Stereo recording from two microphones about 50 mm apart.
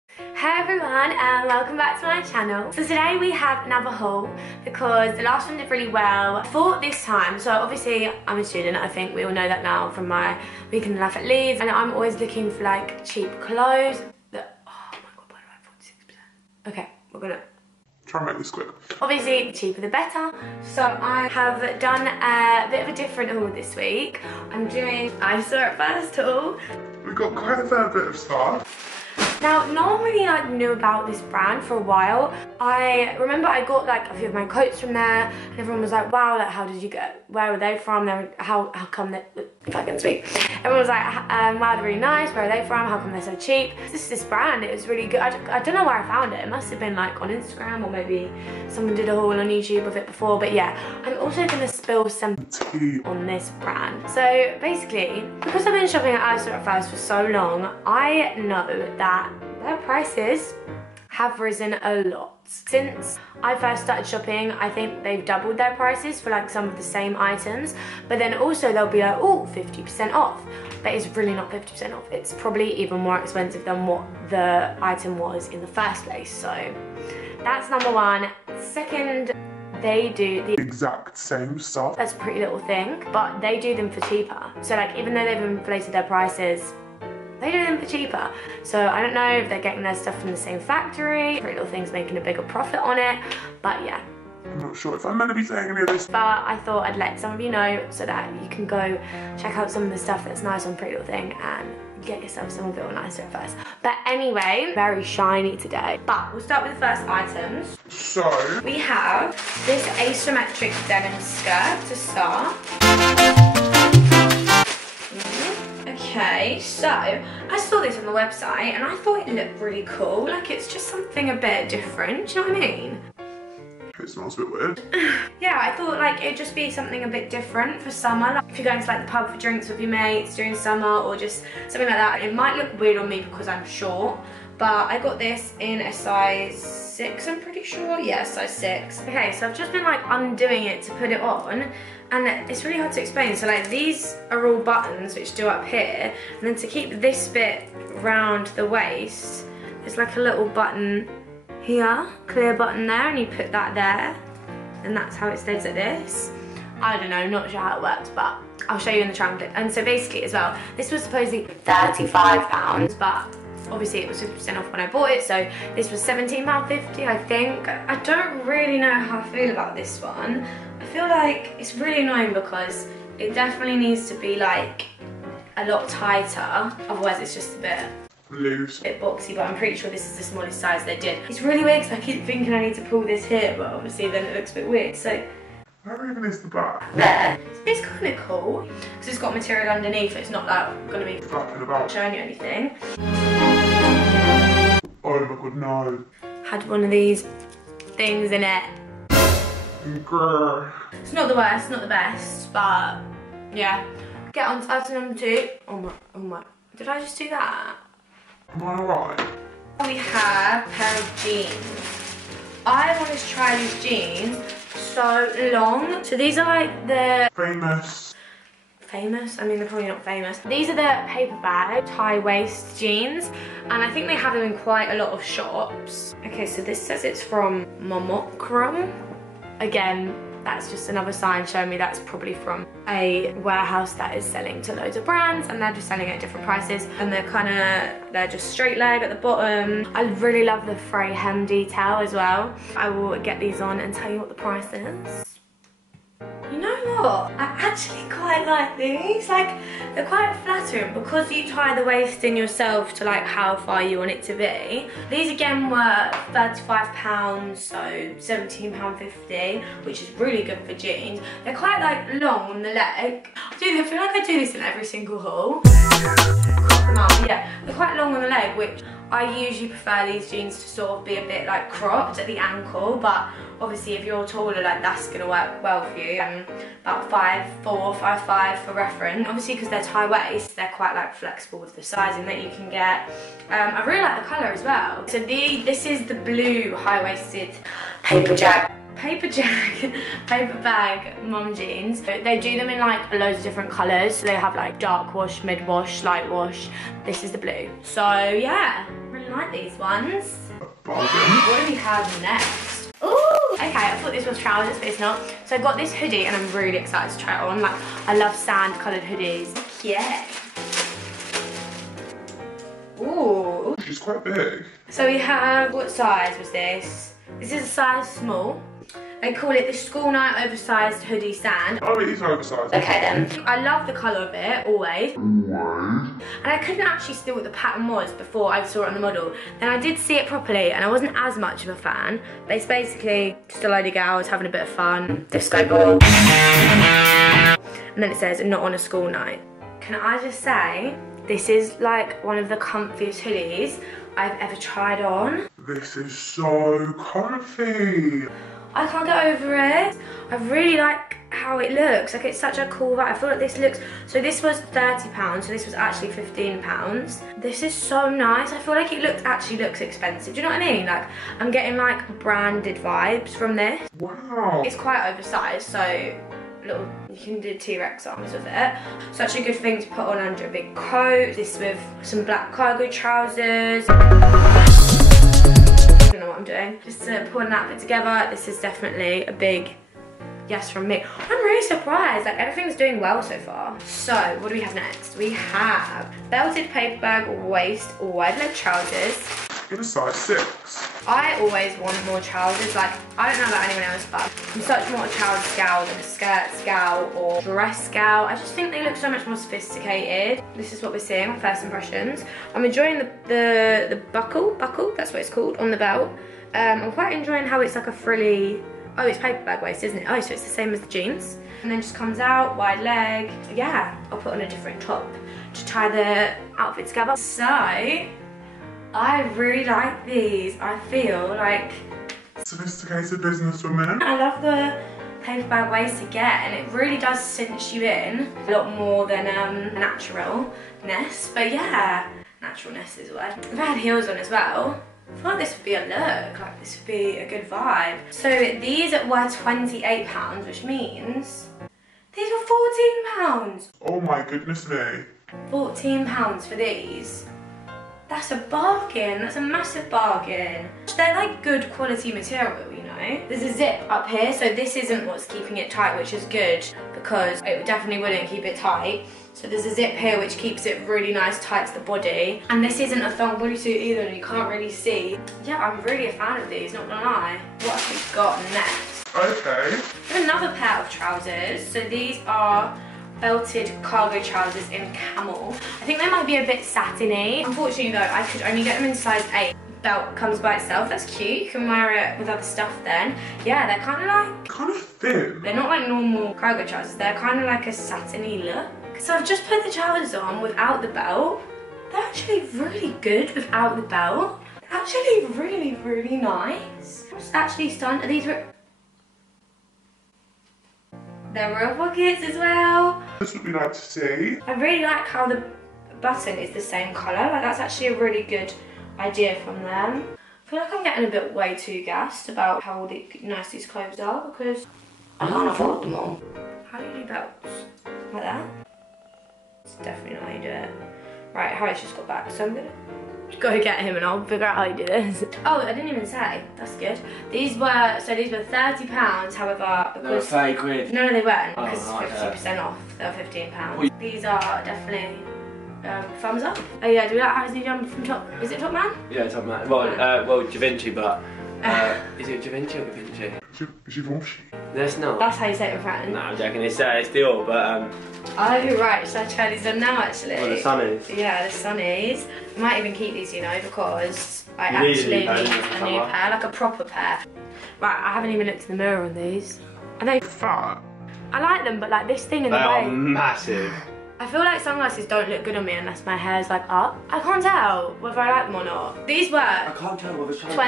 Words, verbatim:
Hey everyone, and welcome back to my channel. So today we have another haul because the last one did really well. I thought this time, so obviously I'm a student, I think we all know that now from my weekend life at Leeds, and I'm always looking for like cheap clothes. That, oh my god, by the way, forty-six percent. Okay, we're gonna try and make this quick. Obviously, the cheaper the better. So I have done a bit of a different haul this week. I'm doing I saw it first haul. We've got quite a fair bit of stuff. Now, no one really like, knew about this brand for a while. I remember I got like a few of my coats from there, and everyone was like, wow, like, how did you get, where were they from? They were, how, how come they, if I can speak. Everyone was like, um, wow, they're really nice, where are they from? How come they're so cheap? This is this brand, it was really good. I, I don't know where I found it. It must have been like on Instagram, or maybe someone did a haul on YouTube of it before, but yeah. I'm also gonna spill some tea on this brand. So basically, because I've been shopping at I Saw It First for so long, I know that their prices have risen a lot. Since I first started shopping, I think they've doubled their prices for like some of the same items, but then also they'll be like, oh, fifty percent off. But it's really not fifty percent off. It's probably even more expensive than what the item was in the first place. So that's number one. Second, they do the exact same stuff. That's a pretty little thing, but they do them for cheaper. So like, even though they've inflated their prices, they do them for cheaper. So I don't know if they're getting their stuff from the same factory. Pretty Little Thing's making a bigger profit on it, but yeah. I'm not sure if I'm meant to be saying any of this. But I thought I'd let some of you know so that you can go check out some of the stuff that's nice on Pretty Little Thing and get yourself some of it on I Saw It First. But anyway, very shiny today. But we'll start with the first items. So we have this asymmetric denim skirt to start. Okay, so I saw this on the website and I thought it looked really cool. Like, it's just something a bit different, do you know what I mean? It smells a bit weird. Yeah, I thought like it'd just be something a bit different for summer. Like if you're going to like the pub for drinks with your mates during summer or just something like that. It might look weird on me because I'm short, but I got this in a size six, I'm pretty sure. Yeah, size six. Okay, so I've just been like undoing it to put it on, and it's really hard to explain. So like these are all buttons which do up here, and then to keep this bit round the waist, there's like a little button here, clear button there, and you put that there. and that's how it stays like this. I don't know, not sure how it works, but I'll show you in the charm clip. And so basically as well, this was supposedly thirty-five pounds, but obviously it was fifty percent off when I bought it, so this was seventeen pounds fifty, I think. I don't really know how I feel about this one. I feel like it's really annoying because it definitely needs to be like a lot tighter, otherwise it's just a bit loose, a bit boxy, but I'm pretty sure this is the smallest size they did. It's really weird because I keep thinking I need to pull this here, but obviously then it looks a bit weird. So how even is the back? There. It's kind of cool because it's got material underneath. It's not like going to be flapping about showing you anything. Oh my god, no. Had one of these things in it. Grr. It's not the worst, not the best, but yeah. Get on to item number two. Oh my, oh my. Did I just do that? Am I alright? We have a pair of jeans. I wanted to try these jeans so long. So these are like the famous. Famous? I mean, they're probably not famous. These are the paper bag tie waist jeans, and I think they have them in quite a lot of shops. Okay, so this says it's from Momokrom. Again, that's just another sign showing me that's probably from a warehouse that is selling to loads of brands, and they're just selling at different prices. And they're kind of, they're just straight leg at the bottom. I really love the fray hem detail as well. I will get these on and tell you what the price is. You know what? I actually quite like these. Like, they're quite flattering because you tie the waist in yourself to like how far you want it to be. These again were thirty-five pounds, so seventeen pounds fifty, which is really good for jeans. They're quite like long on the leg. I do. I feel like I do this in every single haul. Yeah, they're quite long on the leg, which I usually prefer these jeans to sort of be a bit like cropped at the ankle, but obviously if you're taller, like that's gonna work well for you. Um, about five four, five five for reference. Obviously because they're tie waist, they're quite like flexible with the sizing that you can get. Um, I really like the colour as well. So the this is the blue high-waisted paper jag. Paper jag, paper bag mum jeans. They do them in like loads of different colours. So they have like dark wash, mid wash, light wash. This is the blue. So yeah, I really like these ones. What do we have next? Ooh! Okay, I thought this was trousers, but it's not. So I got this hoodie and I'm really excited to try it on. Like, I love sand coloured hoodies. Yeah. Ooh. She's quite big. So we have, what size was this? This is a size small. They call it the school night oversized hoodie stand. Oh, it is oversized. Okay then. I love the colour of it, always. Always. And I couldn't actually see what the pattern was before I saw it on the model. Then I did see it properly and I wasn't as much of a fan. But it's basically just a load of gals having a bit of fun. Disco ball. And then it says, not on a school night. Can I just say, this is like one of the comfiest hoodies I've ever tried on. This is so comfy. I can't get over it. I really like how it looks. Like, it's such a cool vibe. I feel like this looks, so this was thirty pounds, so this was actually fifteen pounds. This is so nice. I feel like it looks actually looks expensive. Do you know what I mean? Like, I'm getting like branded vibes from this. Wow. It's quite oversized, so little, you can do T-Rex arms with it. Such a good thing to put on under a big coat. This with some black cargo trousers. I don't know what I'm doing. Just to put an outfit together. This is definitely a big yes from me. I'm really surprised. Like, everything's doing well so far. So what do we have next? We have belted paper bag, waist, wide leg trousers. In a size six. I always want more trousers. Like, I don't know about anyone else, but I'm such more a trousers gal than a skirt gal or dress gal. I just think they look so much more sophisticated. This is what we're seeing on first impressions. I'm enjoying the the, the buckle, buckle, that's what it's called, on the belt. Um, I'm quite enjoying how it's like a frilly, oh, it's paper bag waist, isn't it? Oh, so it's the same as the jeans. And then just comes out, wide leg. Yeah, I'll put on a different top to tie the outfit together. So, I really like these. I feel like sophisticated businesswoman. I love the paper bag waist again. It really does cinch you in a lot more than um, naturalness. But yeah, naturalness is what. If I had heels on as well, I feel like this would be a look. Like, this would be a good vibe. So these were twenty-eight pounds, which means these were fourteen pounds. Oh my goodness me. fourteen pounds for these. That's a bargain. That's a massive bargain. They're like good quality material, you know. There's a zip up here, so this isn't what's keeping it tight, which is good because it definitely wouldn't keep it tight. So there's a zip here which keeps it really nice tight to the body. And this isn't a thong bodysuit either, and you can't really see. Yeah, I'm really a fan of these, not gonna lie. What have we got next? Okay. Another pair of trousers. So these are belted cargo trousers in camel. I think they might be a bit satiny. Unfortunately though, I could only get them in size eight. Belt comes by itself, that's cute. You can wear it with other stuff then. Yeah, they're kind of like... kind of thin. They're not like normal cargo trousers, they're kind of like a satiny look. So I've just put the trousers on without the belt. They're actually really good without the belt. They're actually really, really nice. I'm just actually stunned. Are these... They're real pockets as well. That's what we like to see. I really like how the button is the same colour. Like, that's actually a really good idea from them. I feel like I'm getting a bit way too gassed about how the, nice these clothes are because I can't afford them all. How do you do belts? Like that? It's definitely not how you do it. Right, Harry's just got back, so I'm gonna go get him and I'll figure out how you do this. Oh, I didn't even say. That's good. These were, so these were thirty pounds, however, because... They were thirty quid. No, no, they weren't, oh, because right, fifty percent yeah. off. They were fifteen pounds. These are definitely um, thumbs up. Oh yeah, do we like Harry's new jumper from Top... Is it Top Man? Yeah, Top Man. Well, uh, well, Givenchy, but... Uh, is it Givenchy or Givenchy? Givenchy. That's not. That's how you say it in French. No, I'm joking. It's, uh, it's Dior, but um. Oh, you're right. Should I try these on now, actually? Well, the sunnies. Yeah, the sunnies. I might even keep these, you know, because I you actually need a new, need a new pair, like a proper pair. Right, I haven't even looked in the mirror on these. Are they fat? I like them, but like this thing in the way. They are massive. I feel like sunglasses don't look good on me unless my hair's like up. I can't tell whether I like them or not. These were I can't tell whether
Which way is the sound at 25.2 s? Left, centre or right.
Centre.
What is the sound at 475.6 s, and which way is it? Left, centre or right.
A woman's voice, centre.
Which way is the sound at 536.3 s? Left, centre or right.
Centre.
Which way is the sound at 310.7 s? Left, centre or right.
Centre.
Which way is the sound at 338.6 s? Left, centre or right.
Left.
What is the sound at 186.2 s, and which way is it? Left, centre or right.
A woman's voice, centre.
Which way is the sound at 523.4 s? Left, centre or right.
Centre.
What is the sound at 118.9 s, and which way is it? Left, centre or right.
A woman's voice, centre.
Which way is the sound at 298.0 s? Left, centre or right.
Centre.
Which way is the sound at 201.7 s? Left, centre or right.
Centre.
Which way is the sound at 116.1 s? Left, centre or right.
Centre.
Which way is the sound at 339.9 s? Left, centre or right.
Centre.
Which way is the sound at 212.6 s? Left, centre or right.
Centre.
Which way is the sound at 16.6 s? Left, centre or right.
Centre.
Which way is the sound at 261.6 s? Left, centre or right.
Centre.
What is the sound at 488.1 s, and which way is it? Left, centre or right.
A woman's voice, centre.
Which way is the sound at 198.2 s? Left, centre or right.
Centre.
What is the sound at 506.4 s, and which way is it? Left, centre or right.
Speech, centre.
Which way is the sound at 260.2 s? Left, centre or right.
Centre.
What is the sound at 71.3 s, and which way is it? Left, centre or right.
A woman's voice, centre.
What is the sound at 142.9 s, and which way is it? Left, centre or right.
A woman's voice, centre.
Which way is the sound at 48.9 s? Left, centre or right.
Centre.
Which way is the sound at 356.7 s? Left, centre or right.
Centre.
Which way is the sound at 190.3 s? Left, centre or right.
Centre.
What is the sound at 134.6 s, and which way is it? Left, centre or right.
A woman's voice, centre.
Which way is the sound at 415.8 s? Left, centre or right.
Centre.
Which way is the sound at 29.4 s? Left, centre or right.
Centre.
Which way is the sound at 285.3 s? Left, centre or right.
Centre.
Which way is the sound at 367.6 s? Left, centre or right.
Centre.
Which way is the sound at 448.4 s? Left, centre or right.
Centre.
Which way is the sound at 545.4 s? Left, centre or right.
Left.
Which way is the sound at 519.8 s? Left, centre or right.
Centre.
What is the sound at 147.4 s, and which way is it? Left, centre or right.
A woman's voice, centre.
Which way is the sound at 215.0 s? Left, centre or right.
Centre.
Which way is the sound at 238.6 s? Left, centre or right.
Centre.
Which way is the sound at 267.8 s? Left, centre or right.
Centre.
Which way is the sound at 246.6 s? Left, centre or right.
Centre.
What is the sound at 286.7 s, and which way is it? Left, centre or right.
A woman's voice, centre.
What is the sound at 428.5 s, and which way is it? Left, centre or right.
A woman's voice, centre.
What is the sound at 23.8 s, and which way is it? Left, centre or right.
Music, centre.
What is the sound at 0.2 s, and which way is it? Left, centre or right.
A woman's voice, centre.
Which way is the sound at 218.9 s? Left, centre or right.
Centre.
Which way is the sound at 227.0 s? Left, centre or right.
Centre.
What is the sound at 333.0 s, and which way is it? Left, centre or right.
A woman's voice, left.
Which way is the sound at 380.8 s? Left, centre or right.
Centre.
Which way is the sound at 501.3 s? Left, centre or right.
Centre.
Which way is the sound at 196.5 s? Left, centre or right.
Centre.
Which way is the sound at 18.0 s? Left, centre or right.
Centre.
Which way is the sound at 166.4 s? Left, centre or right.
Centre.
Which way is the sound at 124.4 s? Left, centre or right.
Centre.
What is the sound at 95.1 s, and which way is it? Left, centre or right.
Speech, centre.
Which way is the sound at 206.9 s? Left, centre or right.
Centre.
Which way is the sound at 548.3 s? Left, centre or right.
Centre.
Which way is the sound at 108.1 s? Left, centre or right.
Centre.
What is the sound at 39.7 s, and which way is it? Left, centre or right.
Speech, centre.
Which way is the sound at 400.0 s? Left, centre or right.
Centre.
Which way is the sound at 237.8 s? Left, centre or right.
Centre.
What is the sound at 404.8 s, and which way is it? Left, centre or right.
A woman's voice, centre.